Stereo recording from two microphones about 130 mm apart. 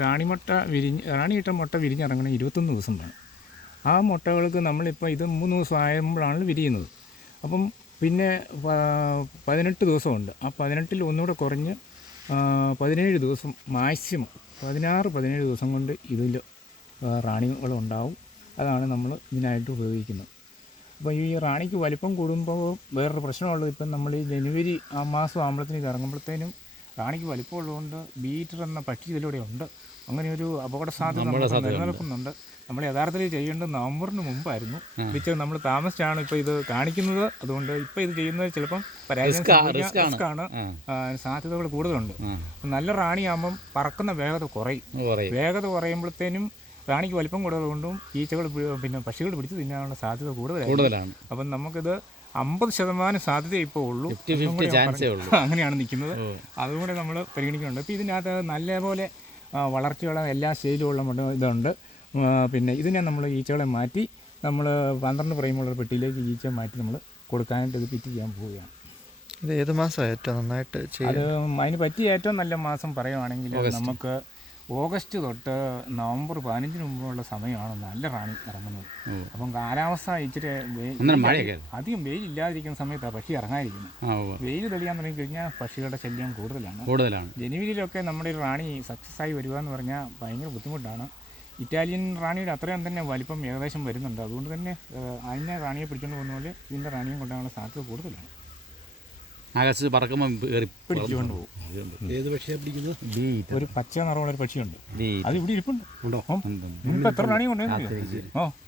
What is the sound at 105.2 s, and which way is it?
Speech, 60° left (ahead or behind).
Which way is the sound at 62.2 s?
75° left (ahead or behind).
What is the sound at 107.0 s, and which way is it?
Speech, 20° left (ahead or behind).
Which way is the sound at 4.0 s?
90° left.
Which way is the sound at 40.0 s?
90° right.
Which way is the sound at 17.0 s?
70° left (ahead or behind).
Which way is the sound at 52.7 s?
10° left (ahead or behind).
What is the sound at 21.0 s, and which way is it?
Speech, 60° left (ahead or behind).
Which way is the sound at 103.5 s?
55° left (ahead or behind).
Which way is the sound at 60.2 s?
30° left (ahead or behind).